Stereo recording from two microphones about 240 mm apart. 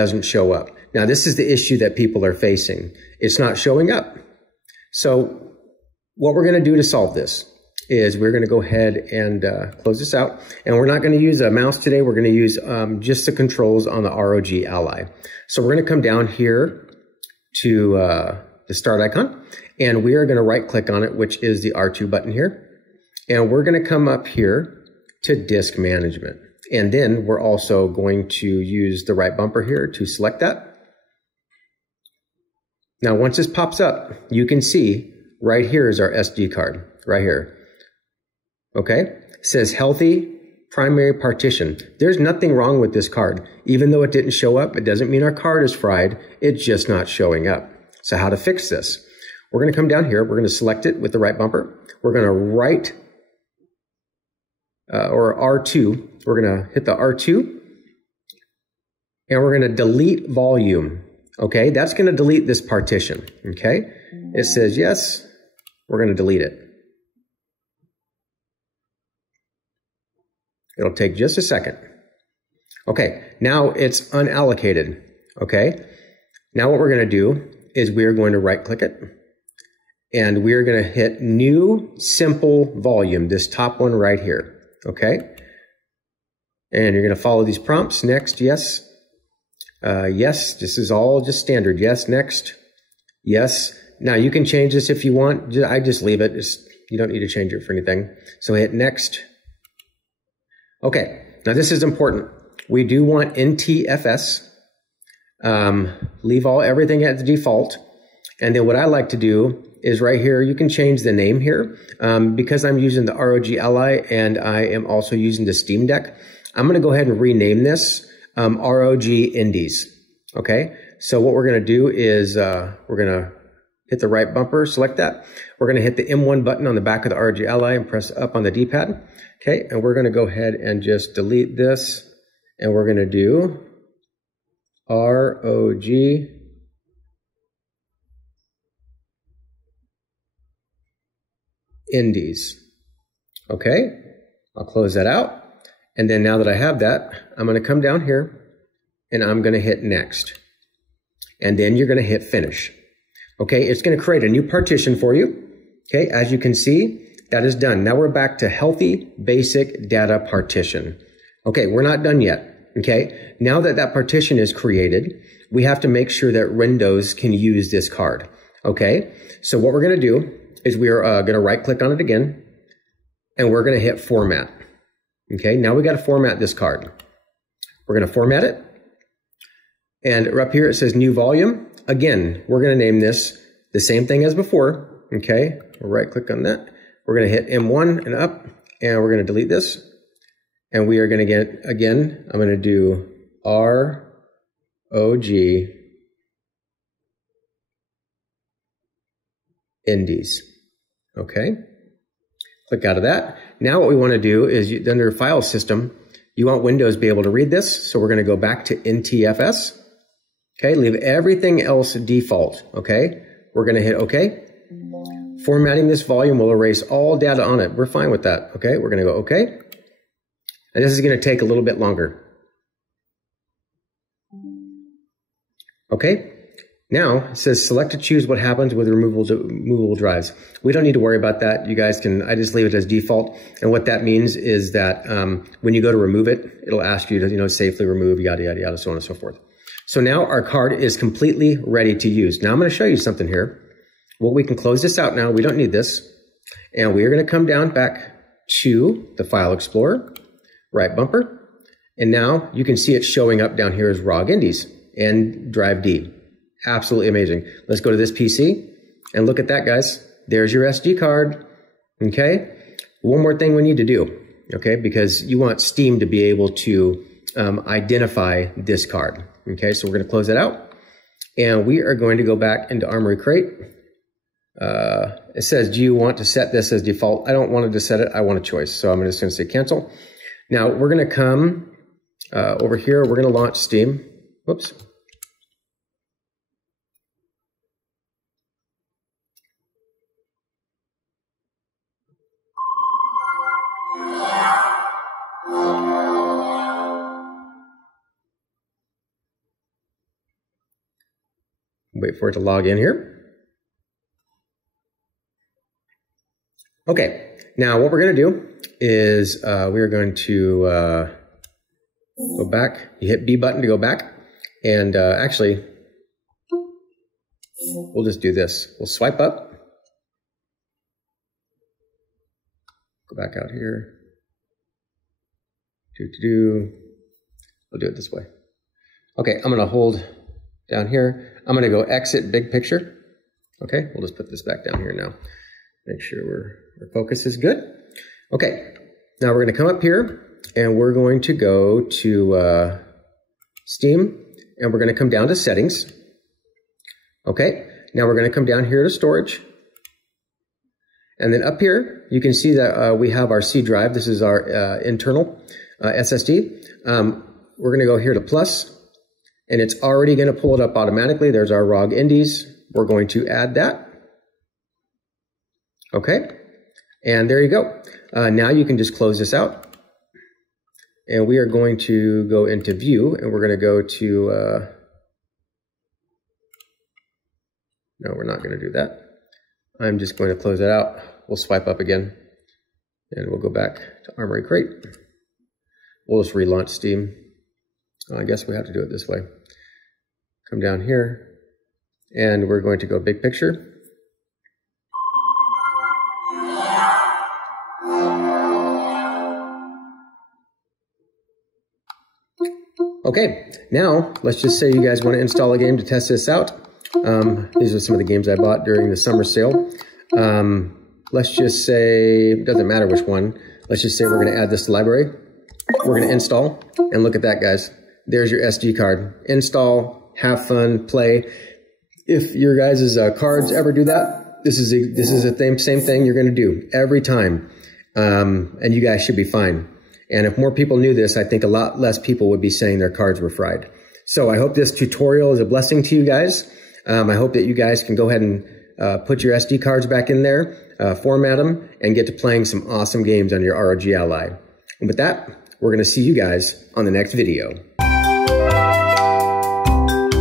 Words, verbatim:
doesn't show up. Now, this is the issue that people are facing. It's not showing up. So what we're going to do to solve this is we're going to go ahead and uh, close this out. And we're not going to use a mouse today. We're going to use um, just the controls on the R O G Ally. So we're going to come down here to uh, the start icon, and we are going to right click on it, which is the R two button here. And we're going to come up here to disk management. And then we're also going to use the right bumper here to select that. Now, once this pops up, you can see right here is our S D card, right here. Okay, it says healthy primary partition. There's nothing wrong with this card. Even though it didn't show up, it doesn't mean our card is fried. It's just not showing up. So how to fix this? We're going to come down here. We're going to select it with the right bumper. We're going to right uh, or R two. We're going to hit the R two and we're going to delete volume. Okay, that's going to delete this partition. Okay, it says yes. We're going to delete it. It'll take just a second. Okay, now it's unallocated. Okay, now what we're going to do is we are going to right click it and we are going to hit new simple volume, this top one right here. Okay, and you're going to follow these prompts. Next, yes, uh, yes, this is all just standard. Yes, next, yes. Now you can change this if you want. I just leave it. It's, you don't need to change it for anything. So hit next. Okay, now this is important. We do want N T F S. Um, leave all everything at the default. And then what I like to do is right here, you can change the name here. Um, because I'm using the R O G Ally and I am also using the Steam Deck, I'm going to go ahead and rename this um, R O G Indies. Okay, so what we're going to do is uh, we're going to hit the right bumper, select that. We're going to hit the M one button on the back of the R O G Ally and press up on the D-pad. Okay, and we're going to go ahead and just delete this. And we're going to do R O G Indies. Okay, I'll close that out. And then now that I have that, I'm going to come down here and I'm going to hit next. And then you're going to hit finish. Okay, it's going to create a new partition for you. Okay, as you can see, that is done. Now we're back to healthy basic data partition. Okay, we're not done yet. Okay, now that that partition is created, we have to make sure that Windows can use this card. Okay, so what we're going to do is we are uh, going to right click on it again and we're going to hit format. Okay, now we got to format this card. We're going to format it. And up here it says new volume. Again, we're going to name this the same thing as before. Okay, we'll right click on that. We're going to hit M one and up, and we're going to delete this. And we are going to get, again, I'm going to do R O G Indies. Okay, click out of that. Now what we want to do is you, under File System, you want Windows to be able to read this. So we're going to go back to N T F S. Okay, leave everything else default. Okay, we're going to hit OK. Formatting this volume will erase all data on it. We're fine with that. Okay, we're going to go OK. And this is going to take a little bit longer. Okay. Now it says select to choose what happens with removable, removable drives. We don't need to worry about that. You guys can, I just leave it as default. And what that means is that um, when you go to remove it, it'll ask you to, you know, safely remove, yada, yada, yada, so on and so forth. So now our card is completely ready to use. Now I'm going to show you something here. Well, we can close this out now. We don't need this. And we are going to come down back to the File Explorer, right bumper. And now you can see it showing up down here as R O G Indies and Drive D. Absolutely amazing. Let's go to this P C and look at that, guys. There's your S D card. Okay. One more thing we need to do. Okay. Because you want Steam to be able to um, identify this card. Okay. So we're going to close that out and we are going to go back into Armoury Crate. Uh, it says, do you want to set this as default? I don't want to set it. I want a choice. So I'm just going to say cancel. Now we're going to come uh, over here. We're going to launch Steam. Whoops. Wait for it to log in here. Okay, now what we're going to do is uh, we're going to uh, go back. You hit B button to go back. And uh, actually, we'll just do this. We'll swipe up. Go back out here. Do, do, do. We'll do it this way. Okay, I'm going to hold down here. I'm going to go exit big picture. Okay, we'll just put this back down here now. Make sure we're, our focus is good. Okay, now we're going to come up here and we're going to go to uh, Steam and we're going to come down to settings. Okay, now we're going to come down here to storage. And then up here, you can see that uh, we have our C drive. This is our uh, internal uh, S S D. Um, we're going to go here to plus. And it's already going to pull it up automatically. There's our R O G Indies. We're going to add that. Okay. And there you go. Uh, now you can just close this out. And we are going to go into view and we're going to go to, uh, no, we're not going to do that. I'm just going to close that out. We'll swipe up again and we'll go back to Armoury Crate. We'll just relaunch Steam. I guess we have to do it this way. Come down here, and we're going to go big picture. Okay, now let's just say you guys want to install a game to test this out. Um, these are some of the games I bought during the summer sale. Um, let's just say, it doesn't matter which one. Let's just say we're going to add this to library. We're going to install, and look at that, guys. There's your S D card. Install, have fun, play. If your guys' uh, cards ever do that, this is a, this is the same, same thing you're going to do every time. Um, and you guys should be fine. And if more people knew this, I think a lot less people would be saying their cards were fried. So I hope this tutorial is a blessing to you guys. Um, I hope that you guys can go ahead and uh, put your S D cards back in there, uh, format them, and get to playing some awesome games on your R O G Ally. And with that, we're going to see you guys on the next video.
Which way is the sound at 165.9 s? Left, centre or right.
Centre.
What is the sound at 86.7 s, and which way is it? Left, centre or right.
Speech, centre.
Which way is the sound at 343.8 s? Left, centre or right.
Centre.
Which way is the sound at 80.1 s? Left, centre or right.
Centre.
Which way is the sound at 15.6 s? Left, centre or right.
Centre.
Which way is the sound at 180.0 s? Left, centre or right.
Centre.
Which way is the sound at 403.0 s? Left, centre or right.
Centre.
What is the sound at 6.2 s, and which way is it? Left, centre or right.
Speech, centre.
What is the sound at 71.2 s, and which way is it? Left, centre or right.
Speech, centre.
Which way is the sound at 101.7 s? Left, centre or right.
Centre.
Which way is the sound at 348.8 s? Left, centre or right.
Left.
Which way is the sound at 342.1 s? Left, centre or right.
Centre.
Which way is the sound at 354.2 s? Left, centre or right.
Centre.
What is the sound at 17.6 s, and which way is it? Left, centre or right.
Speech, centre.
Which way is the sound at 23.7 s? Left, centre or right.
Centre.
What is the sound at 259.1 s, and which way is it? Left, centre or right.
Speech, centre.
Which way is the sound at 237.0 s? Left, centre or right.
Centre.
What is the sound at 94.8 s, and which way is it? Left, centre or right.
Speech, centre.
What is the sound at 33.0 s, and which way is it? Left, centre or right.
Speech, centre.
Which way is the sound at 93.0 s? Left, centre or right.
Centre.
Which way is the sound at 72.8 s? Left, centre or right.
Centre.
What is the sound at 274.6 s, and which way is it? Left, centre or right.
Speech, centre.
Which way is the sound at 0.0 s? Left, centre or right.
Centre.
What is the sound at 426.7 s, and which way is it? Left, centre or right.
Speech, centre.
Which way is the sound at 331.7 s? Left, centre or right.
Centre.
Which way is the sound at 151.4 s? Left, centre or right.
Centre.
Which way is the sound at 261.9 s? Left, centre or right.
Centre.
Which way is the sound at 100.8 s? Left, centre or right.
Centre.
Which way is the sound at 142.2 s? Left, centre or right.
Centre.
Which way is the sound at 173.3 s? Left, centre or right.
Centre.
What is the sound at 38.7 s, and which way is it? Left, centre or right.
Speech, centre.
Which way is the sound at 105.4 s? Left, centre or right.
Centre.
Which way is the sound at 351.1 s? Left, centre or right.
Centre.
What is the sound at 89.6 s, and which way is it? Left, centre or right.
Speech, centre.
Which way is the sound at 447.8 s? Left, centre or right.
Centre.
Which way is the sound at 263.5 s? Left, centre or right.
Centre.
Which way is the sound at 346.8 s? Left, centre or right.
Centre.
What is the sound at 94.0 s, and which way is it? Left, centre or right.
Speech, centre.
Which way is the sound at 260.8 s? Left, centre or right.
Centre.